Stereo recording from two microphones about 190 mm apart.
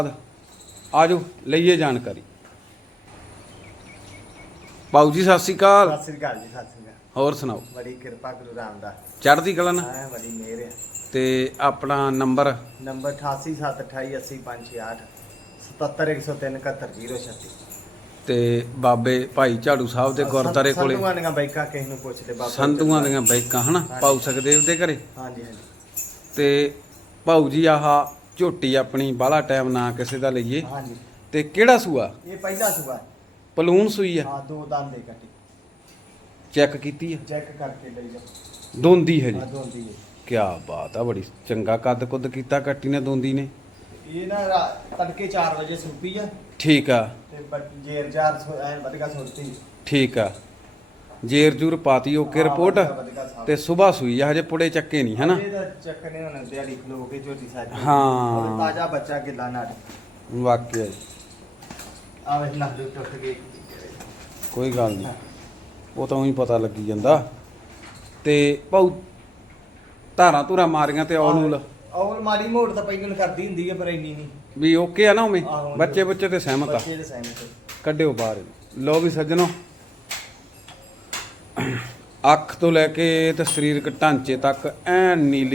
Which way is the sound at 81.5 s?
10° right (ahead or behind).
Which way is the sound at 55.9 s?
25° right (ahead or behind).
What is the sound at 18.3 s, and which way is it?
Speech, centre (ahead or behind).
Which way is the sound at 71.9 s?
25° right (ahead or behind).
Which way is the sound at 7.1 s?
Centre (ahead or behind).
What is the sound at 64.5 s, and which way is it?
Speech, centre (ahead or behind).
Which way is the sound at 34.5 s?
20° right (ahead or behind).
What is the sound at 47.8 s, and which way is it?
A man's voice, 20° right (ahead or behind).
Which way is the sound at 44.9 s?
55° right (ahead or behind).